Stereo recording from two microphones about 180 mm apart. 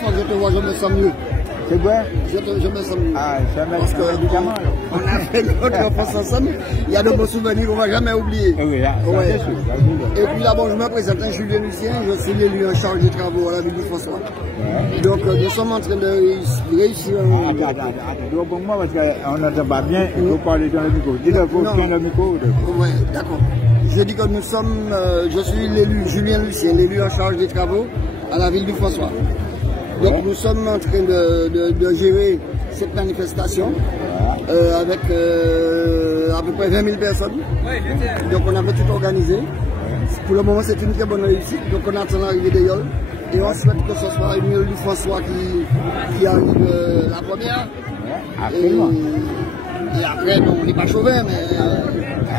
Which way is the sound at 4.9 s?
15° right (ahead or behind).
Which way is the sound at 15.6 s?
25° right (ahead or behind).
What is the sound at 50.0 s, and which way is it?
Speech, 25° right (ahead or behind).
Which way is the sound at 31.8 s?
15° right (ahead or behind).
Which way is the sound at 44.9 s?
20° right (ahead or behind).